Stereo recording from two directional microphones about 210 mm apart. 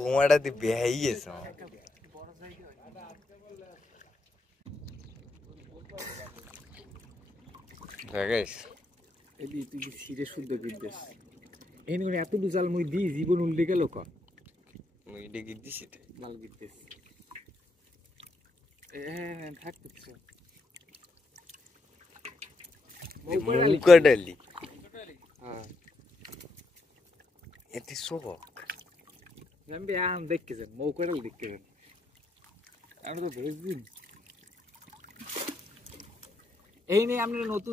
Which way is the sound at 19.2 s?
35° right (ahead or behind).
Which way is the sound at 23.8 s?
Centre (ahead or behind).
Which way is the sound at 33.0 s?
35° right (ahead or behind).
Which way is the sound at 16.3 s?
35° right (ahead or behind).